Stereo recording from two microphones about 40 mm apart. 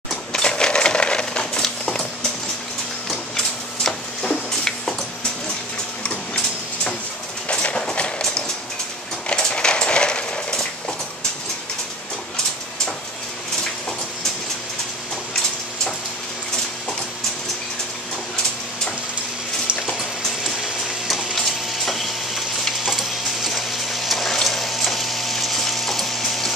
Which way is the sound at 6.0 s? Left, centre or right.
Left.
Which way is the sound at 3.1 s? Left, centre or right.
Centre.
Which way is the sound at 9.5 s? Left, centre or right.
Left.